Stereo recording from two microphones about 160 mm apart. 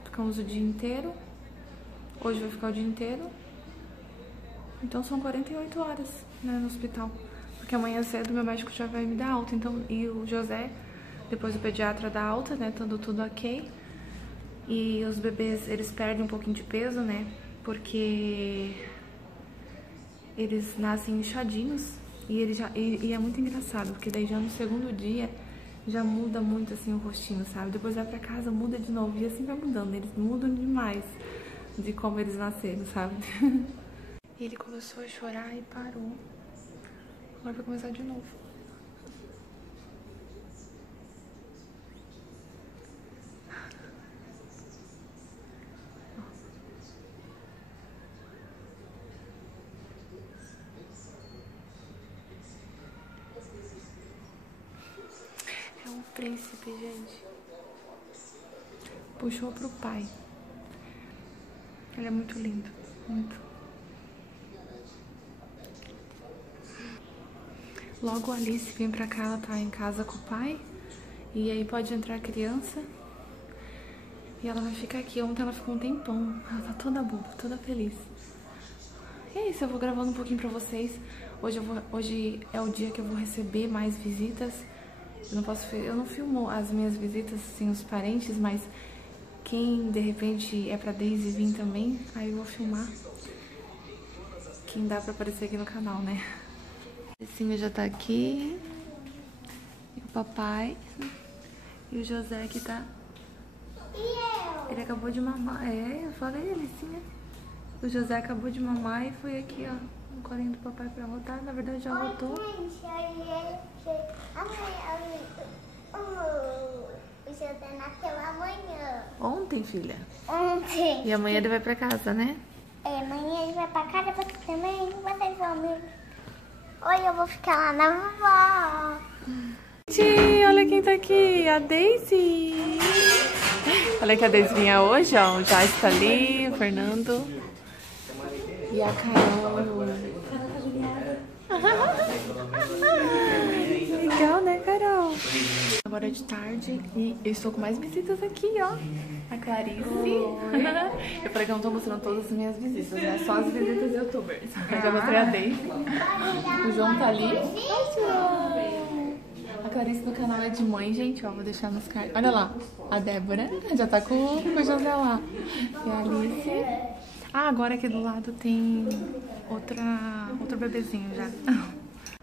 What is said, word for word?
Ficamos o dia inteiro. Hoje vai ficar o dia inteiro. Então são quarenta e oito horas, né, no hospital. Porque amanhã cedo meu médico já vai me dar alta. Então, e o José, depois o pediatra dá alta, né, tudo, tudo ok. E os bebês, eles perdem um pouquinho de peso, né, porque eles nascem inchadinhos. E, ele já, e, e é muito engraçado, porque daí já no segundo dia já muda muito assim o rostinho, sabe? Depois vai pra casa, muda de novo e assim vai mudando. Eles mudam demais de como eles nasceram, sabe? E ele começou a chorar e parou. Agora vai começar de novo. É um príncipe, gente. Puxou pro pai. Ele é muito lindo, muito. Logo a Alice vem pra cá, ela tá em casa com o pai. E aí pode entrar a criança. E ela vai ficar aqui. Ontem ela ficou um tempão. Ela tá toda boba, toda feliz. E é isso, eu vou gravando um pouquinho pra vocês. Hoje, eu vou, hoje é o dia que eu vou receber mais visitas. Eu não posso, eu não filmo as minhas visitas sem os parentes, mas quem de repente é pra Daisy vir também, aí eu vou filmar. Quem dá pra aparecer aqui no canal, né? O Cicinho já tá aqui. E o papai. E o José que tá... E eu? Ele acabou de mamar. É, eu falei, Alicinha. O José acabou de mamar e foi aqui, ó, no colinho do papai pra rotar. Na verdade já rotou. O José nasceu amanhã. Ontem, filha? Ontem. E amanhã ele vai pra casa, né? É, amanhã ele vai pra casa, você também, vocês vão me... Oi, eu vou ficar lá na vovó. Gente, olha quem tá aqui, a Daisy. Olha que a Daisy vinha hoje, ó. O Jais tá ali, o Fernando. E a Carol. Legal, né, Carol? Agora é de tarde e eu estou com mais visitas aqui, ó. A Clarice. Eu falei que eu não tô mostrando todas as minhas visitas, né? Só as visitas youtubers. Eu já mostrei a Daisy. O João tá ali. A Clarice do canal é de mãe, gente. Ó, vou deixar nos cards. Olha lá, a Débora já tá com, com o José lá. E a Alice. Ah, agora aqui do lado tem outra, outro bebezinho já.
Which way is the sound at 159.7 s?
35° right (ahead or behind).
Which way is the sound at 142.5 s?
25° right (ahead or behind).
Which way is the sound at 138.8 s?
25° right (ahead or behind).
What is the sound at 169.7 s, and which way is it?
Speech, 5° left (ahead or behind).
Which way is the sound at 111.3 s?
5° left (ahead or behind).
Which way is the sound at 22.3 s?
15° left (ahead or behind).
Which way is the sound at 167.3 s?
10° right (ahead or behind).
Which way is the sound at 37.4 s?
5° left (ahead or behind).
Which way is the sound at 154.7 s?
15° right (ahead or behind).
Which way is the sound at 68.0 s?
10° left (ahead or behind).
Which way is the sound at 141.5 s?
25° right (ahead or behind).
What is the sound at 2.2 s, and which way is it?
A woman's voice, 10° left (ahead or behind).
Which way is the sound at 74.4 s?
Centre (ahead or behind).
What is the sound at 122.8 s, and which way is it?
A child's voice, 5° left (ahead or behind).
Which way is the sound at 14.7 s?
10° left (ahead or behind).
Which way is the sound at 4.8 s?
10° left (ahead or behind).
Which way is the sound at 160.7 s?
10° right (ahead or behind).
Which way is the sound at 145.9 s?
5° left (ahead or behind).